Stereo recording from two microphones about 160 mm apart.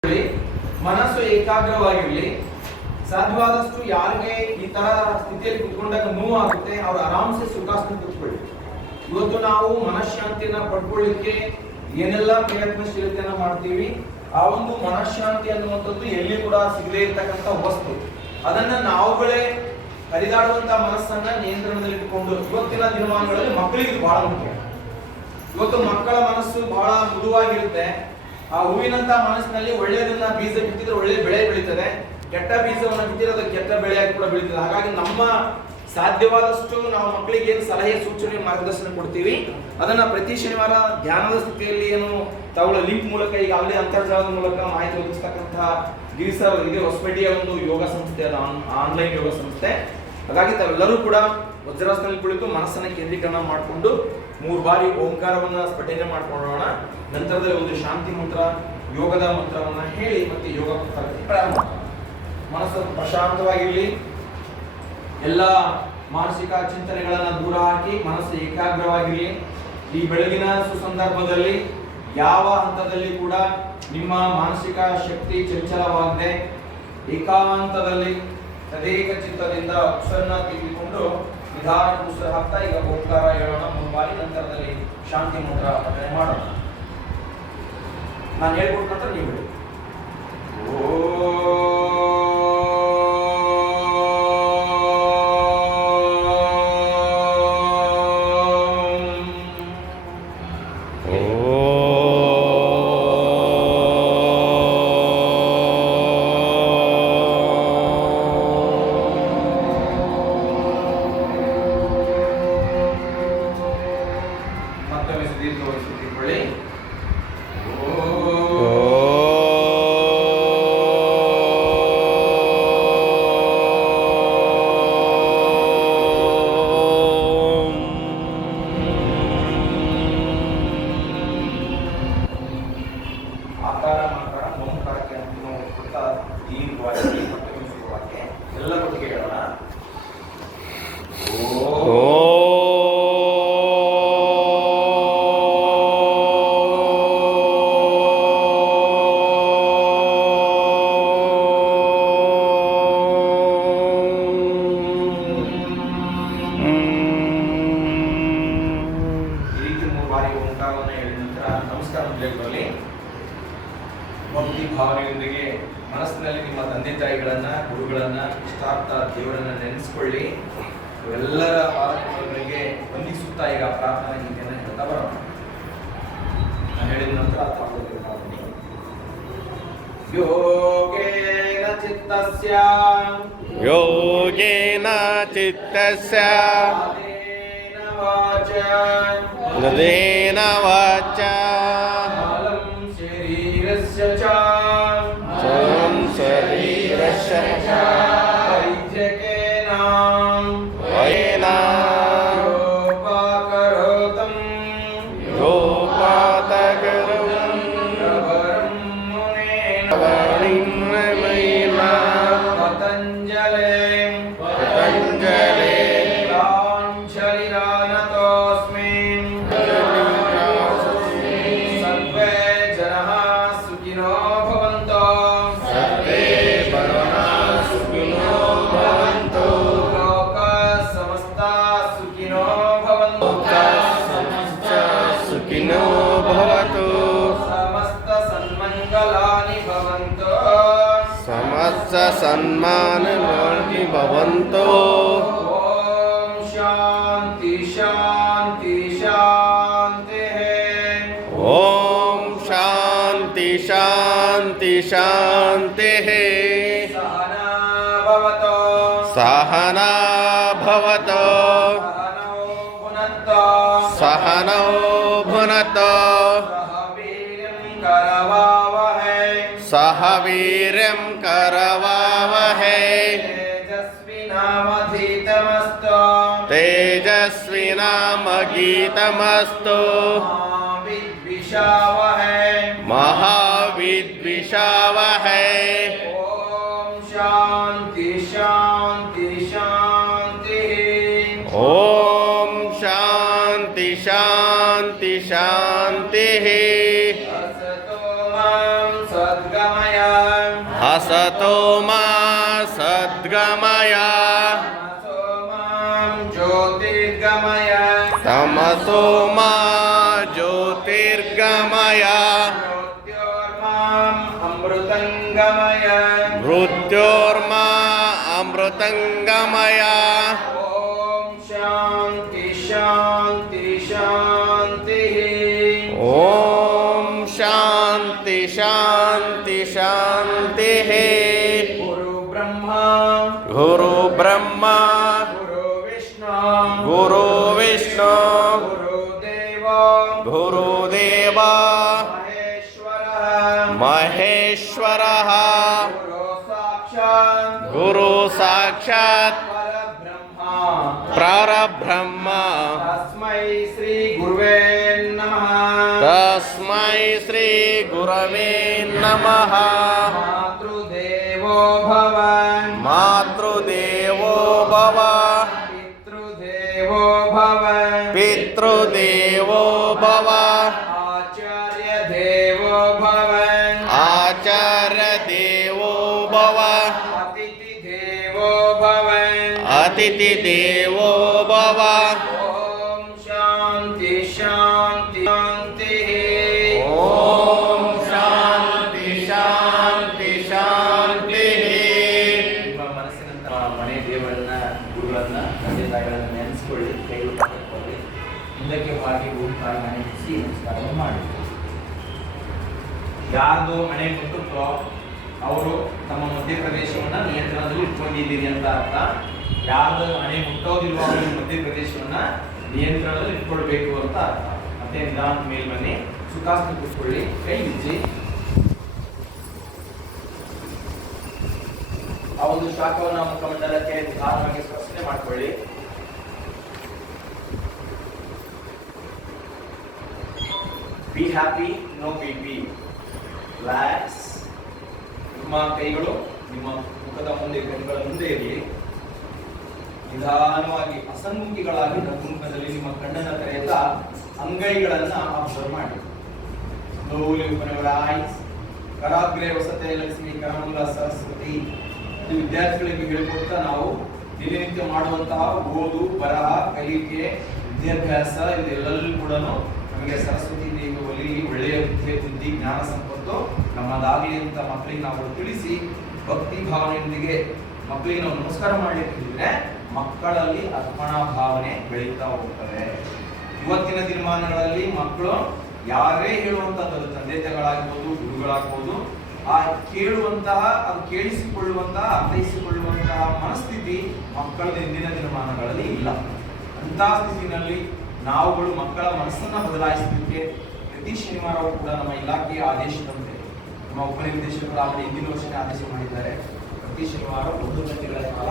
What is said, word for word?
ಮನಸ್ಸು ಏಕಾಗ್ರವಾಗಿರಲಿ. ಸಾಧ್ಯವಾದಷ್ಟು ಯಾರಿಗೆ ಈ ತರ ಸ್ಥಿತಿಯಲ್ಲಿ ಕುತ್ಕೊಂಡಾಗ ನೋವು ಆಗುತ್ತೆ ಅವ್ರು ಆರಾಮ್ಸೆ ಸುಖಾಸನ ಕೂತ್ಕೊಳ್ಳಿ. ಇವತ್ತು ನಾವು ಮನಃಶಾಂತಿಯನ್ನ ಪಡ್ಕೊಳ್ಳಿಕ್ಕೆ ಏನೆಲ್ಲ ಪ್ರಯತ್ನಶೀಲತೆಯನ್ನ ಮಾಡ್ತೀವಿ, ಆ ಒಂದು ಮನಃಶಾಂತಿ ಅನ್ನುವಂಥದ್ದು ಎಲ್ಲಿ ಕೂಡ ಸಿಗದೇ ಇರ್ತಕ್ಕಂಥ ವಸ್ತು. ಅದನ್ನ ನಾವುಗಳೇ ಹರಿದಾಡುವಂತ ಮನಸ್ಸನ್ನ ನಿಯಂತ್ರಣದಲ್ಲಿ ಇಟ್ಟುಕೊಂಡು ಇವತ್ತಿನ ದಿನಮಾನಗಳಲ್ಲಿ ಮಕ್ಕಳಿಗೆ ಬಹಳ ಮುಖ್ಯ. ಇವತ್ತು ಮಕ್ಕಳ ಮನಸ್ಸು ಬಹಳ ಮೃದುವಾಗಿರುತ್ತೆ. ಆ ಹೂವಿನಂತ ಮನಸ್ಸಿನಲ್ಲಿ ಒಳ್ಳೆಯದನ್ನ ಬೀಜ ಬಿತ್ತಿದ್ರೆ ಒಳ್ಳೆ ಬೆಳೆ ಬೆಳೀತದೆ, ಕೆಟ್ಟ ಬೀಜವನ್ನ ಬಿತ್ತಿರೋದು ಕೆಟ್ಟ ಬೆಳೆಯಾಗಿ ಕೂಡ ಬೆಳೀತದೆ. ಹಾಗಾಗಿ ನಮ್ಮ ಸಾಧ್ಯವಾದಷ್ಟು ನಾವು ಮಕ್ಕಳಿಗೆ ಏನು ಸಲಹೆ ಸೂಚನೆ ಮಾರ್ಗದರ್ಶನ ಕೊಡ್ತೀವಿ ಅದನ್ನ ಪ್ರತಿ ಶನಿವಾರ ಧ್ಯಾನದ ಸ್ಥಿತಿಯಲ್ಲಿ ಏನು ತಾವುಗಳ ಲಿಂಕ್ ಮೂಲಕ ಈಗಾಗಲೇ ಅಂತರ್ಜಾಲದ ಮೂಲಕ ಮಾಹಿತಿ ಒದಗಿಸ್ತಕ್ಕಂತಹ ಗಿರಿ ಸರ್ ಇದೆ. ಹೊಸಪೇಟೆಯ ಒಂದು ಯೋಗ ಸಂಸ್ಥೆ, ಆನ್ಲೈನ್ ಯೋಗ ಸಂಸ್ಥೆ. ಹಾಗಾಗಿ ತಾವೆಲ್ಲರೂ ಕೂಡ ವಜ್ರಾಸನದಲ್ಲಿ ಕುಳಿತು ಮನಸ್ಸನ್ನ ಕೇಂದ್ರೀಕರಣ ಮಾಡಿಕೊಂಡು ಮೂರು ಬಾರಿ ಓಂಕಾರವನ್ನ ಸ್ಫಟಿಕೆ ಮಾಡ್ಕೊಳ್ಳೋಣ. ನಂತರದಲ್ಲಿ ಒಂದು ಶಾಂತಿ ಮಂತ್ರ, ಯೋಗದ ಮಂತ್ರವನ್ನ ಹೇಳಿ ಮತ್ತೆ ಯೋಗ ಪ್ರಾರಂಭ. ಮನಸ್ಸು ಪ್ರಶಾಂತವಾಗಿರಲಿ. ಎಲ್ಲ ಮಾನಸಿಕ ಚಿಂತನೆಗಳನ್ನ ದೂರ ಹಾಕಿ ಮನಸ್ಸು ಏಕಾಗ್ರವಾಗಿರಲಿ. ಈ ಬೆಳಗಿನ ಸುಸಂದರ್ಭದಲ್ಲಿ ಯಾವ ಹಂತದಲ್ಲಿ ಕೂಡ ನಿಮ್ಮ ಮಾನಸಿಕ ಶಕ್ತಿ ಚಂಚಲವಾಗದೆ ಏಕಾಂತದಲ್ಲಿ ತದೇಕ ಚಿತ್ತದಿಂದ ಉಸಿರನ್ನ ತೆಗೆದುಕೊಂಡು ನಿಧಾನಕ್ಕೆ ಉಸಿರು ಹಾಕ್ತಾ ಈಗ ಓಂಕಾರ ಹೇಳೋಣ ಮೂರು ಬಾರಿ. ನಂತರದಲ್ಲಿ ಶಾಂತಿ ಮಂತ್ರ ಪಠನೆ ಮಾಡೋಣ. ನಾನು ಹೇಳ್ಕೊಟ್ಟ ನಂತರ ನೀವು ಹೇಳಿ. ಓ ಭಕ್ತಿ ಭಾವನೆಯೊಂದಿಗೆ ಮನಸ್ಸಿನಲ್ಲಿ ನಿಮ್ಮ ತಂದೆ ತಾಯಿಗಳನ್ನ, ಗುರುಗಳನ್ನ, ಇಷ್ಟಾರ್ಥ ದೇವರನ್ನ ನೆನೆಸ್ಕೊಳ್ಳಿ. ಎಲ್ಲರ ಪಾಲಕರಿಗೆ ವಂದಿಸುತ್ತಾ ಈಗ ಪ್ರಾರ್ಥನಾ ಗೀತೆಯನ್ನು ಹೇಳ್ತಾ ಬರೋಣ. ನಾನು ಹೇಳಿದ ನಂತರ ಯೋಗೇನ ಚಿತ್ತಸ್ಯ ಯೋಗೇನ ಚಿತ್ತಸ್ಯ ನದೇನ ವಾಚ शरीरस्य च वैद्यकेन वयेन योपाकरोतं योपातकरं प्रवरं मुनेन वर्णिमयेन पतञ्जले पतञ्जले लाञ्छलिरानतोऽस्मि सर्वे जनाः सुखिनो भवन्तु सर्वे जनाः सुखिनो भवन्तु लोकाः समस्ताः सुखिनो भवन्तु समस्ताः सुखिनो भवतु समस्त सन्मङ्गलानि भवन्तु समस्त सन्मानानि भवन्तु ॐ शान्ति शान्ति शान्तिः ॐ शान्ति शान्ति शान्तिः सहना भवतु सहना भवतु सहनौ भुनक्तु सहनौ भुनक्तु करवावहै सह वीर्यं करवावहै तेजस्विनावधीतमस्तु तेजस्विनामगीतमस्तु महाविद्विषावहै महाविद्विषावहै ओम शांति शांति शांति ओम शांति शांति शांति असतो मा सद्गमय ज्योतिर्गमय तमसो मा ज्योतिर्गमय अमृतंगमय मृत्योर्मा अमृतंगमय ओम शांति शांति शांति ओम शांति शांति शांति गुरु ब्रह्मा गुरु ब्रह्मा गुरु विष्णु गुरु विष्णु गुरुदेव गुरुदेव महेश्वर गुरु साक्षात् गुरु साक्षात् परब्रह्म तस्मै श्री गुरुवे नमः तस्मै श्री गुरवे नमः मातृदेवो भव मातृदेवो भव पितृदेवो भव पितृदेवो भव आचार्य देवो भव आचार्य देवो भव अतिथि देवो भव अतिथि देवो भव ओम शांति शांति शांति ओम शांति शांति शांति ನಿಮ್ಮ ಮನಸ್ಸಿನಂತ ಮನೆ ದೇವರನ್ನ ಗುರುಗಳನ್ನ ತಂದೆ ತಾಯಿಗಳನ್ನ ನೆನೆಸಿಕೊಳ್ಳಿ ಕೈಗಳು ಪಕ್ಕಕ್ಕೆ ಹಿಂದಕ್ಕೆ ಹೋಗಿ ಭೂಮಿ ತಾಯಿ ಮನೆ ಬಿಸಿ ನಮಸ್ಕಾರವನ್ನು ಮಾಡಿ ಯಾರ್ದು ಮನೆ ಮುಟ್ಟುತ್ತೋ ಅವರು ತಮ್ಮ ಮಧ್ಯ ಪ್ರದೇಶವನ್ನ ನಿಯಂತ್ರಣದಲ್ಲಿ ಇಟ್ಕೊಂಡಿದ್ದೀರಿ ಅಂತ ಅರ್ಥ ಯಾರ್ದು ಮನೆ ಮುಟ್ಟೋದಿಲ್ವೋ ಅವರ ಮಧ್ಯ ಪ್ರದೇಶವನ್ನ ನಿಯಂತ್ರಣದಲ್ಲಿ ಇಟ್ಕೊಳ್ಬೇಕು ಅಂತ ಅರ್ಥ ಮತ್ತೆ ನಿಧಾನ ಮೇಲೆ ಬನ್ನಿ ಸುಖಾಸನ ಕೂತ್ಕೊಳ್ಳಿ ಕೈ ಬಿಚ್ಚಿ ಆ ಒಂದು ಶಾಖವನ್ನ ಮುಖಮಂಡಲಕ್ಕೆ ನಿಧಾನವಾಗಿ ಸ್ಪರ್ಶನೆ ಮಾಡ್ಕೊಳ್ಳಿ be happy no B P relax ನಿಮ್ಮ ಕೈಗಳು ನಿಮ್ಮ ಮುಖದ ಮುಂದೆ ಕಣ್ಣುಗಳ ಮುಂದೆ ಇರಲಿ ನಿಧಾನವಾಗಿ ಅಸನ್ಮುಖಿಗಳಾಗಿ ನಗುಮುಖದಲ್ಲಿ ನಿಮ್ಮ ಕಣ್ಣನ್ನು ತೆರೆಯುತ್ತಾ ಅಂಗೈಗಳನ್ನ ಅಬ್ಸರ್ವ್ ಮಾಡಿ slowly open your eyes ಕರಾಗ್ರೆ ವಸತೆ Lakshmi ಕರಮೂಲ Saraswati ಇದು ವಿದ್ಯಾರ್ಥಿಗಳಿಗೆ ಹೇಳಿಕೊಡ್ತಾ ನಾವು ದಿನನಿತ್ಯ ಮಾಡುವಂತಹ ಓದು ಬರಹ ಕಲಿಕೆ ವಿದ್ಯಾಭ್ಯಾಸ ಇದೆಲ್ಲಲ್ಲೂ ಕೂಡ ನಮಗೆ ಸರಸ್ವತಿ ದೇವಿ ಒಲಿ ಒಳ್ಳೆಯ ವಿದ್ಯೆ ಬುದ್ಧಿ ಜ್ಞಾನ ಸಂಪತ್ತು ನಮ್ಮದಾಗಲಿ ಅಂತ ಮಕ್ಕಳಿಗೆ ನಾವು ತಿಳಿಸಿ ಭಕ್ತಿ ಭಾವನೆಯೊಂದಿಗೆ ಮಕ್ಕಳಿಗೆ ನಾವು ನಮಸ್ಕಾರ ಮಾಡಲಿಕ್ಕಿದ್ರೆ ಮಕ್ಕಳಲ್ಲಿ ಅರ್ಪಣಾ ಭಾವನೆ ಬೆಳೀತಾ ಹೋಗ್ತದೆ ಇವತ್ತಿನ ದಿನಮಾನಗಳಲ್ಲಿ ಮಕ್ಕಳು ಯಾರೇ ಹೇಳುವಂತಹದ್ದು ತಂದೆ ತಾಯಿಗಳಾಗ್ಬೋದು ಗುರುಗಳಾಗ್ಬೋದು ಆ ಕೇಳುವಂತಹ ಅದು ಕೇಳಿಸಿಕೊಳ್ಳುವಂತಹ ಅರ್ಥೈಸಿಕೊಳ್ಳುವಂತಹ ಮನಸ್ಥಿತಿ ಮಕ್ಕಳ ಇಂದಿನ ದಿನಮಾನಗಳಲ್ಲಿ ಇಲ್ಲ ಅಂತಹ ಸ್ಥಿತಿನಲ್ಲಿ ನಾವುಗಳು ಮಕ್ಕಳ ಮನಸ್ಸನ್ನ ಬದಲಾಯಿಸಲಿಕ್ಕೆ ಪ್ರತಿ ಶನಿವಾರವೂ ಕೂಡ ನಮ್ಮ ಇಲಾಖೆಯ ಆದೇಶದಂತೆ ನಮ್ಮ ಉಪನಿರ್ದೇಶಕರು ಆಗಲಿ ಹಿಂದಿನ ವರ್ಷನೇ ಆದೇಶ ಮಾಡಿದ್ದಾರೆ ಪ್ರತಿ ಶನಿವಾರ ಒಂದು ಗಂಟೆಗಳ ಕಾಲ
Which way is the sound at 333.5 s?
10° left (ahead or behind).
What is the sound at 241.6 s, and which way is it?
Mantra, centre (ahead or behind).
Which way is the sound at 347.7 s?
10° left (ahead or behind).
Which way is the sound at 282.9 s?
10° left (ahead or behind).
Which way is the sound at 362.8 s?
10° left (ahead or behind).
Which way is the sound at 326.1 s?
10° right (ahead or behind).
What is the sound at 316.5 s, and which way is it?
Music, centre (ahead or behind).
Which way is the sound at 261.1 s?
5° left (ahead or behind).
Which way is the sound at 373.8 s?
25° left (ahead or behind).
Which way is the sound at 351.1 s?
Centre (ahead or behind).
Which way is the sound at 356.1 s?
5° left (ahead or behind).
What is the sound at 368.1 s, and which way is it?
Mantra, 15° left (ahead or behind).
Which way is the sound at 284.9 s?
10° left (ahead or behind).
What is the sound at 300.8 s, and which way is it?
Mantra, centre (ahead or behind).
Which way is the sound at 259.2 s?
5° left (ahead or behind).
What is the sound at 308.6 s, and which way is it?
Mantra, 5° right (ahead or behind).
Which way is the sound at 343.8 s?
15° left (ahead or behind).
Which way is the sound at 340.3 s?
10° left (ahead or behind).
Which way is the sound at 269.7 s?
5° left (ahead or behind).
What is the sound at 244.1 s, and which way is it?
Mantra, 5° left (ahead or behind).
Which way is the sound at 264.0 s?
5° right (ahead or behind).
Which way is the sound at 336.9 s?
10° left (ahead or behind).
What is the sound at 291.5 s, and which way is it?
Mantra, 10° left (ahead or behind).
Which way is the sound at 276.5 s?
5° left (ahead or behind).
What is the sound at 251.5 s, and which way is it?
Mantra, 5° left (ahead or behind).